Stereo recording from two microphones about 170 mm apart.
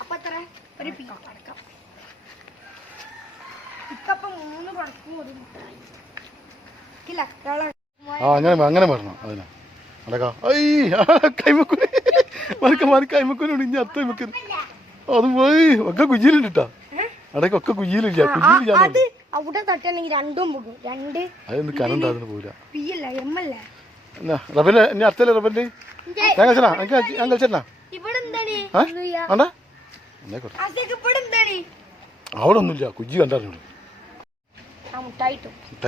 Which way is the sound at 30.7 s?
30° left (ahead or behind).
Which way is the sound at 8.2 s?
Centre (ahead or behind).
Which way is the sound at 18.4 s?
15° right (ahead or behind).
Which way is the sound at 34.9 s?
25° right (ahead or behind).